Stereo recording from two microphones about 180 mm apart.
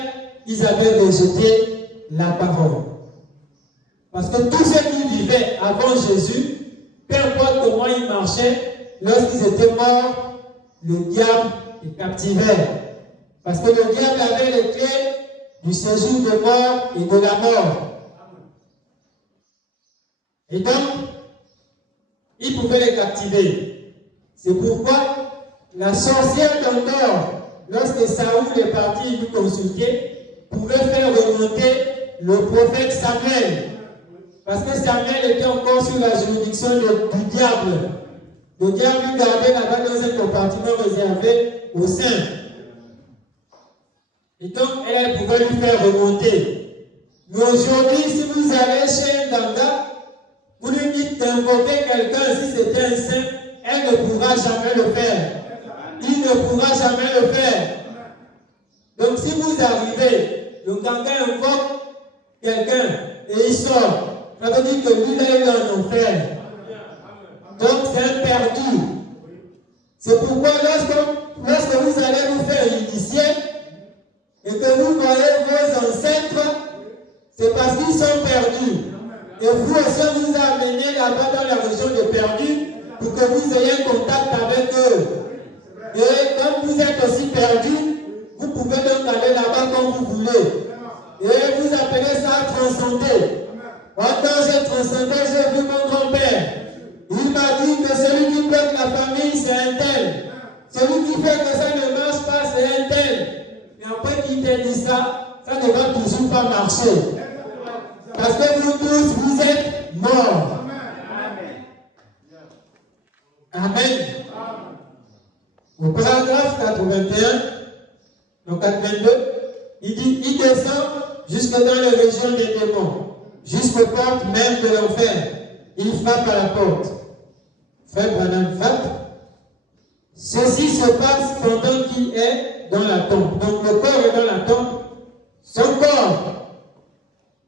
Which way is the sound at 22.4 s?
20° left (ahead or behind).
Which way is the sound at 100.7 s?
20° left (ahead or behind).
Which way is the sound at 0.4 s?
20° left (ahead or behind).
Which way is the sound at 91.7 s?
20° left (ahead or behind).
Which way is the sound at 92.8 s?
20° left (ahead or behind).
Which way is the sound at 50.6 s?
20° left (ahead or behind).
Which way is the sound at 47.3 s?
20° left (ahead or behind).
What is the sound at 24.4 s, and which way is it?
Speech, 20° left (ahead or behind).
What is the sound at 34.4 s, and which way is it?
Speech, 20° left (ahead or behind).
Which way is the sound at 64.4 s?
20° left (ahead or behind).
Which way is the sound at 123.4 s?
20° left (ahead or behind).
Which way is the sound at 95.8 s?
20° left (ahead or behind).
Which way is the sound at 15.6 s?
20° left (ahead or behind).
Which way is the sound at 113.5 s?
20° left (ahead or behind).